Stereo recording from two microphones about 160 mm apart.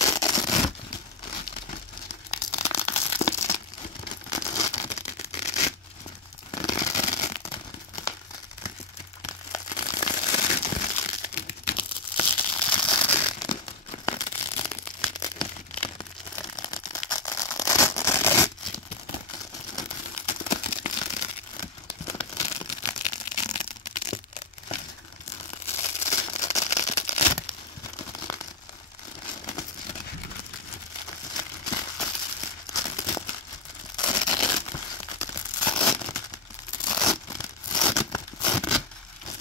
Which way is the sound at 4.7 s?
45° left (ahead or behind).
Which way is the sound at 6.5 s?
25° left (ahead or behind).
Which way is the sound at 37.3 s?
25° left (ahead or behind).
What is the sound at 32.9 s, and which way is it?
Crumpling, 25° left (ahead or behind).